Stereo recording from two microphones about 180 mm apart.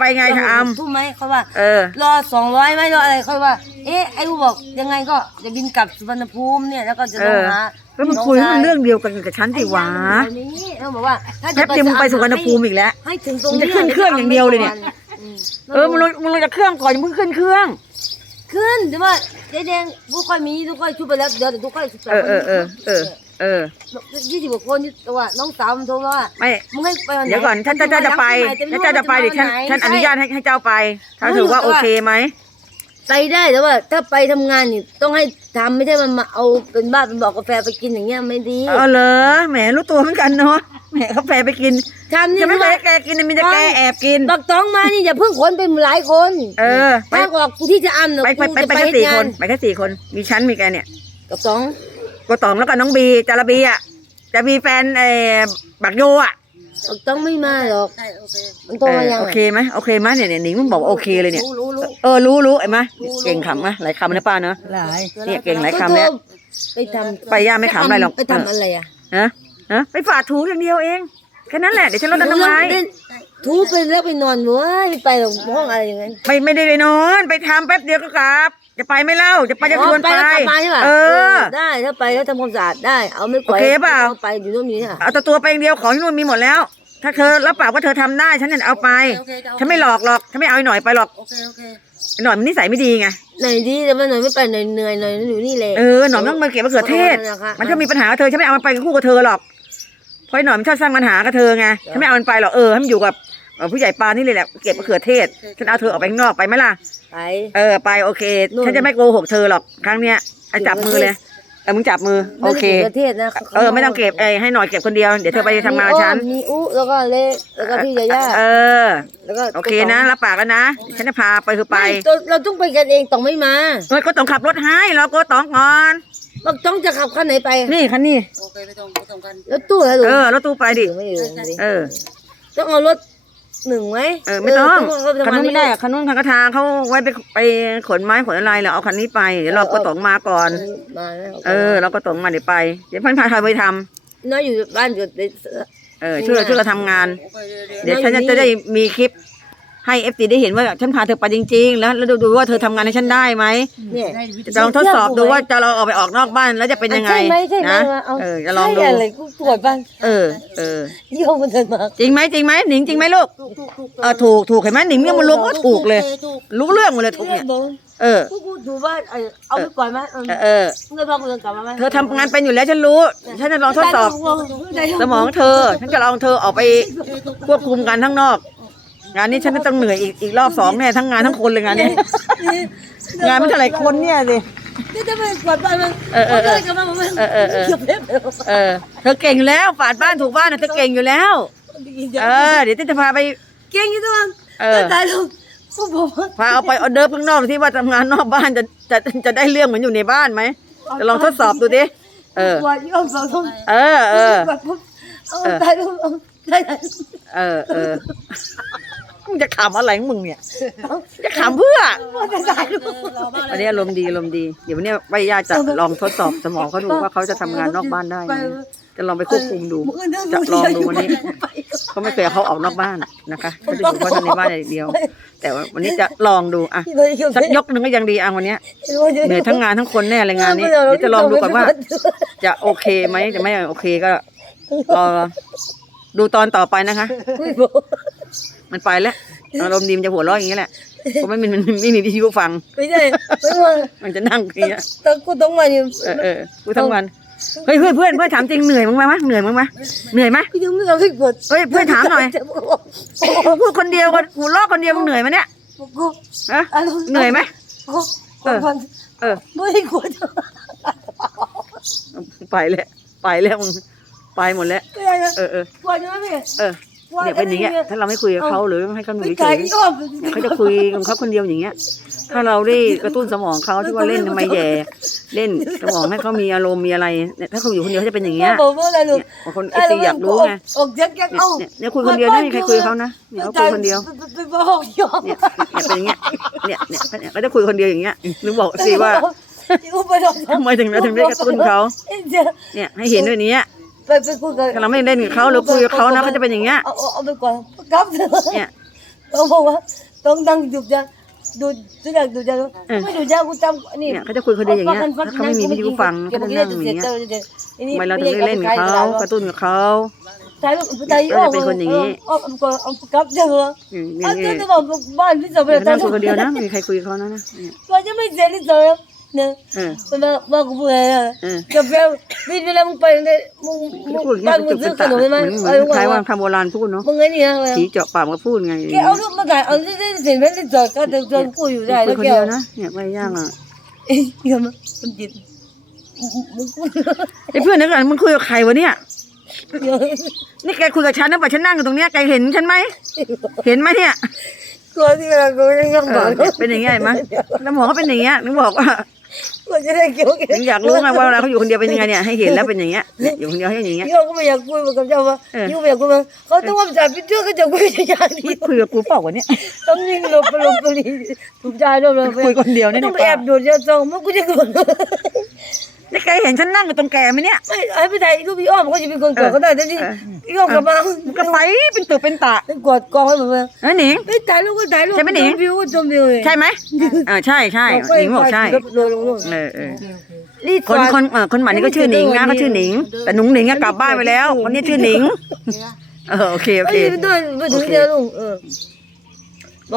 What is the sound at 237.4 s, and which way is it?
A woman's voice, 5° right (ahead or behind).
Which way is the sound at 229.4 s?
Centre (ahead or behind).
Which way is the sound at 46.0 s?
10° right (ahead or behind).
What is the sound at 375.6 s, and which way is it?
Speech, 45° left (ahead or behind).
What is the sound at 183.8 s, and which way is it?
Speech, 10° left (ahead or behind).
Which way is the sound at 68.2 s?
30° left (ahead or behind).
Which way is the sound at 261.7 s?
10° left (ahead or behind).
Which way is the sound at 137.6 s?
5° right (ahead or behind).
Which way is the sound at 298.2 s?
10° right (ahead or behind).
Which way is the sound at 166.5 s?
5° left (ahead or behind).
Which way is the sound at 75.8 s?
5° right (ahead or behind).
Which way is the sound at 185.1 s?
5° right (ahead or behind).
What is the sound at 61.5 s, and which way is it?
Speech, 25° right (ahead or behind).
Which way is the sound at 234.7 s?
15° right (ahead or behind).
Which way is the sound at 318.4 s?
10° right (ahead or behind).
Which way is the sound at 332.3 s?
5° right (ahead or behind).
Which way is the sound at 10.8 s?
10° left (ahead or behind).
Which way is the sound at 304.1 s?
5° left (ahead or behind).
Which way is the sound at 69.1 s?
10° right (ahead or behind).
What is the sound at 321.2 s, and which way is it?
Speech, 5° right (ahead or behind).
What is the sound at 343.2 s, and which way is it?
Speech, 20° right (ahead or behind).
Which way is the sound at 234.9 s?
Centre (ahead or behind).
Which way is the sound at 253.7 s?
10° right (ahead or behind).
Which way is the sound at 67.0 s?
15° right (ahead or behind).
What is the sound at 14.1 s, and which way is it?
Speech, 25° right (ahead or behind).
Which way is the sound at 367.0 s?
20° right (ahead or behind).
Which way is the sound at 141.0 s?
15° right (ahead or behind).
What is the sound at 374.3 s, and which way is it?
A woman's voice, 25° left (ahead or behind).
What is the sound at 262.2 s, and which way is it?
Speech, 5° left (ahead or behind).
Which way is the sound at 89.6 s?
5° right (ahead or behind).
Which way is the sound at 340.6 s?
5° right (ahead or behind).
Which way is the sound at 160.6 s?
Centre (ahead or behind).